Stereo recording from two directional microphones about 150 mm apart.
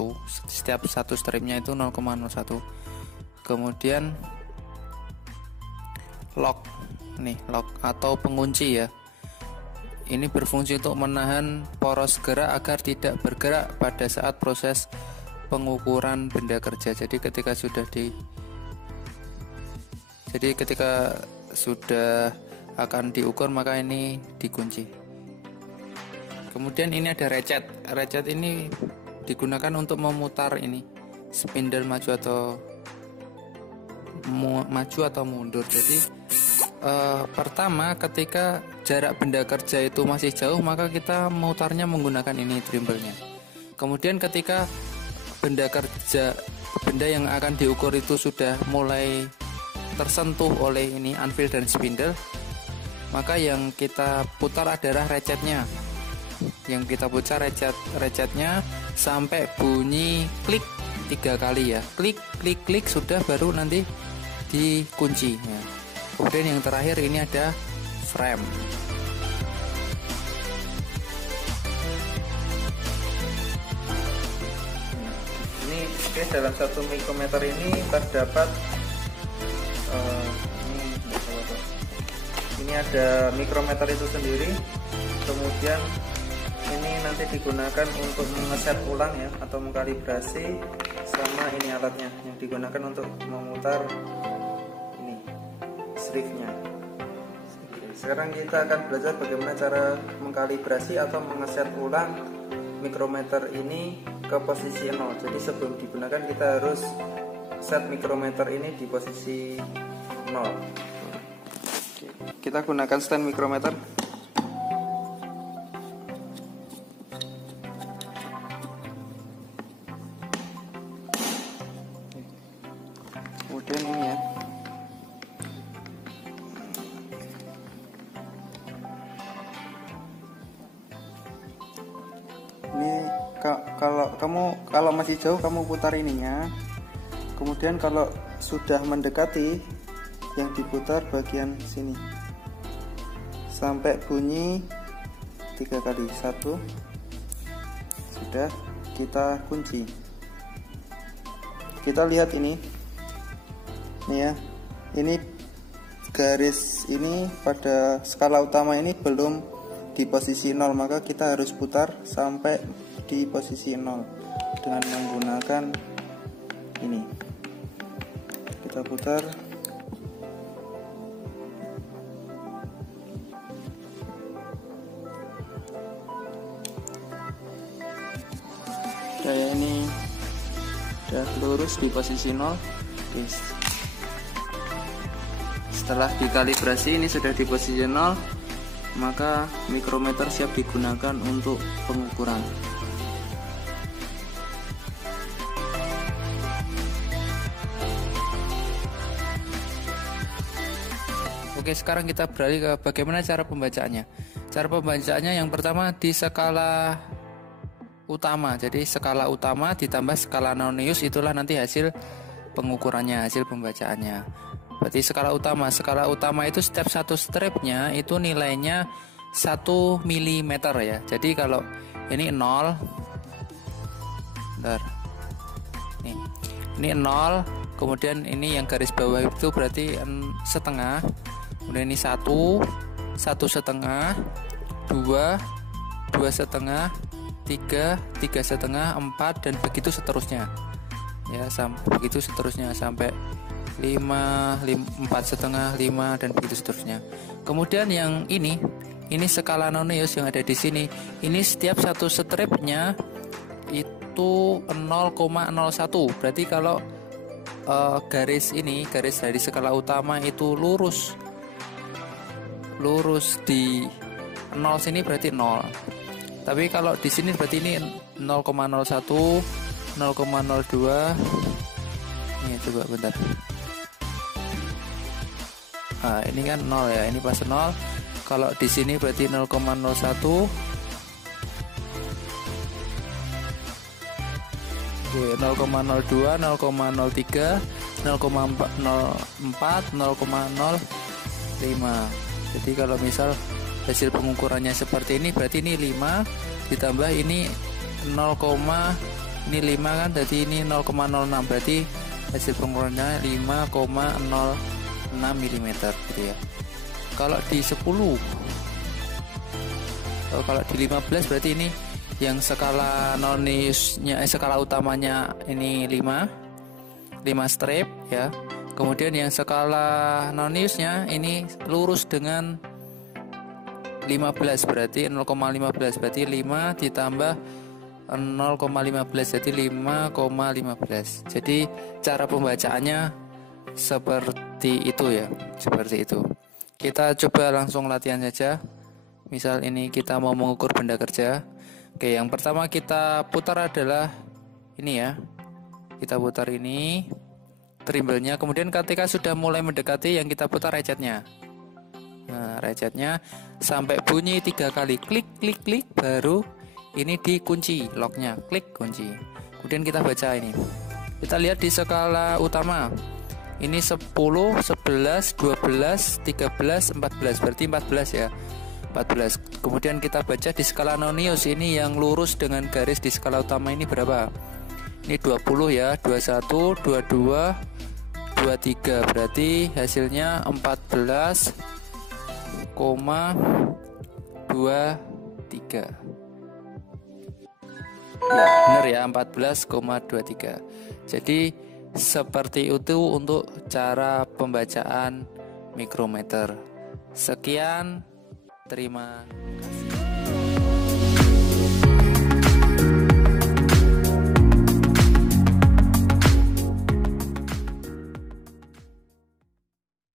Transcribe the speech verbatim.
setiap satu stripnya itu nol koma nol satu. Kemudian lock nih, lock atau pengunci ya, ini berfungsi untuk menahan poros gerak agar tidak bergerak pada saat proses pengukuran benda kerja. Jadi ketika sudah di jadi ketika sudah akan diukur maka ini dikunci. Kemudian ini ada ratchet. Ratchet ini digunakan untuk memutar ini spindle maju atau maju atau mundur. Jadi eh, pertama ketika jarak benda kerja itu masih jauh maka kita memutarnya menggunakan ini trimble-nya. Kemudian ketika benda kerja benda yang akan diukur itu sudah mulai tersentuh oleh ini anvil dan spindle, maka yang kita putar adalah ratchetnya. Yang kita putar ratchet ratchetnya sampai bunyi klik tiga kali ya, klik klik klik, sudah baru nanti dikunci ya. Kemudian yang terakhir ini ada frame. Ini oke, dalam satu mikrometer ini terdapat uh, ini, ini ada mikrometer itu sendiri. Kemudian ini nanti digunakan untuk mengeset ulang ya, atau mengkalibrasi, sama ini alatnya yang digunakan untuk memutar ini sleeve-nya. Sekarang kita akan belajar bagaimana cara mengkalibrasi atau mengeset ulang mikrometer ini ke posisi nol. Jadi sebelum digunakan kita harus set mikrometer ini di posisi nol. Kita gunakan stand mikrometer. Kemudian ini ya, ini kalau kamu kalau masih jauh kamu putar ininya. Kemudian kalau sudah mendekati, yang diputar bagian sini sampai bunyi tiga kali. Satu, sudah, kita kunci. Kita lihat ini nih ya, ini garis ini pada skala utama ini belum di posisi nol, maka kita harus putar sampai di posisi nol dengan menggunakan ini. Kita putar. Kayak ini udah lurus di posisi nol. Oke. Setelah dikalibrasi ini sudah di posisi nol, maka mikrometer siap digunakan untuk pengukuran. Oke, sekarang kita beralih ke bagaimana cara pembacaannya. Cara pembacaannya yang pertama di skala utama. Jadi skala utama ditambah skala Nonius, itulah nanti hasil pengukurannya, hasil pembacaannya. Berarti skala utama, skala utama itu setiap satu stripnya itu nilainya satu milimeter ya. Jadi kalau ini nol, bentar, nih, ini nol, kemudian ini yang garis bawah itu berarti setengah, kemudian ini satu, satu setengah, dua, dua setengah, tiga, tiga setengah, empat, dan begitu seterusnya ya, sampai begitu seterusnya sampai lima, empat setengah, lima, dan begitu seterusnya. Kemudian yang ini ini skala Nonius yang ada di sini, ini setiap satu stripnya itu nol koma nol satu. Berarti kalau uh, garis ini, garis dari skala utama itu lurus lurus di nol sini berarti nol. Tapi kalau di sini berarti ini nol koma nol satu, nol koma nol dua. Ini coba bentar. Nah, ini kan nol ya, ini pas nol. Kalau di sini berarti nol koma nol satu. Oke, nol koma nol dua, nol koma nol tiga, nol koma nol empat, nol koma nol lima. Jadi kalau misal hasil pengukurannya seperti ini, berarti ini lima ditambah ini nol, ini lima kan, berarti ini nol koma nol enam, berarti hasil pengukurannya lima koma nol enam milimeter gitu ya. Kalau di sepuluh, kalau di lima belas berarti ini yang skala Noniusnya, eh, skala utamanya ini lima, lima strip ya. Kemudian yang skala Noniusnya ini lurus dengan lima belas, berarti nol koma lima belas, berarti lima ditambah nol koma lima belas, jadi lima koma lima belas. Jadi cara pembacaannya seperti itu ya, seperti itu. Kita coba langsung latihan saja. Misal ini kita mau mengukur benda kerja. Oke, yang pertama kita putar adalah ini ya. Kita putar ini trimble-nya, kemudian ketika sudah mulai mendekati yang kita putar ratchetnya. Nah, ratchetnya sampai bunyi tiga kali, klik klik klik, baru ini dikunci locknya, klik kunci. Kemudian kita baca ini. Kita lihat di skala utama. Ini sepuluh, sebelas, dua belas, tiga belas, empat belas, berarti empat belas ya. empat belas. Kemudian kita baca di skala Nonius, ini yang lurus dengan garis di skala utama ini berapa? Ini dua puluh ya, dua puluh satu, dua puluh dua, dua puluh tiga, berarti hasilnya empat belas koma dua tiga. Ya, benar ya, empat belas koma dua tiga. Jadi seperti itu untuk cara pembacaan mikrometer. Sekian, terima kasih.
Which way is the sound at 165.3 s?
20° left (ahead or behind).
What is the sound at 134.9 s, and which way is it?
A man's voice, 15° left (ahead or behind).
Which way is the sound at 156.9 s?
30° left (ahead or behind).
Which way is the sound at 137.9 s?
15° left (ahead or behind).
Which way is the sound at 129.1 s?
Centre (ahead or behind).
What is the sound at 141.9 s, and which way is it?
Music, centre (ahead or behind).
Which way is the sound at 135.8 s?
15° left (ahead or behind).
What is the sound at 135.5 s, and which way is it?
Speech, centre (ahead or behind).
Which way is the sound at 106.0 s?
20° right (ahead or behind).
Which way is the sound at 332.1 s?
85° left.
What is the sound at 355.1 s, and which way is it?
Speech, 90° left.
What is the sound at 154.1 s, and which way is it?
Speech, 20° left (ahead or behind).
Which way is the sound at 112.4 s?
Centre (ahead or behind).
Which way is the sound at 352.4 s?
90° left.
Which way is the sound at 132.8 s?
15° left (ahead or behind).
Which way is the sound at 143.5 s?
15° left (ahead or behind).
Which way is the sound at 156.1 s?
15° left (ahead or behind).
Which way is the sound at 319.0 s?
90° left.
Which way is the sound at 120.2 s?
5° right (ahead or behind).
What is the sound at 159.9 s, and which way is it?
Speech, 15° left (ahead or behind).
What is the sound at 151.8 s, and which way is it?
Speech, 20° left (ahead or behind).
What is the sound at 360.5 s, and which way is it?
Music, centre (ahead or behind).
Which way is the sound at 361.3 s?
90° left.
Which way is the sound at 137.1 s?
Centre (ahead or behind).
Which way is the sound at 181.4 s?
25° left (ahead or behind).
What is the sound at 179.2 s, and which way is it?
Music, 20° left (ahead or behind).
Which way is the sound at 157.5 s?
15° left (ahead or behind).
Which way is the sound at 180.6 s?
Centre (ahead or behind).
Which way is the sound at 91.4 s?
15° right (ahead or behind).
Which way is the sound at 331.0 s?
90° left.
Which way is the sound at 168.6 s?
10° left (ahead or behind).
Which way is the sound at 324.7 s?
90° left.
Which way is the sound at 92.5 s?
15° right (ahead or behind).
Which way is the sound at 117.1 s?
Centre (ahead or behind).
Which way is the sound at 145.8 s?
15° left (ahead or behind).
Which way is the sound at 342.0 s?
90° left.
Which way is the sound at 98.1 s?
20° right (ahead or behind).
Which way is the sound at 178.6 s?
Centre (ahead or behind).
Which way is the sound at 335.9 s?
90° left.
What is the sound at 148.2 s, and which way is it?
Speech, 20° left (ahead or behind).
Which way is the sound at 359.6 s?
90° left.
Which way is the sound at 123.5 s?
Centre (ahead or behind).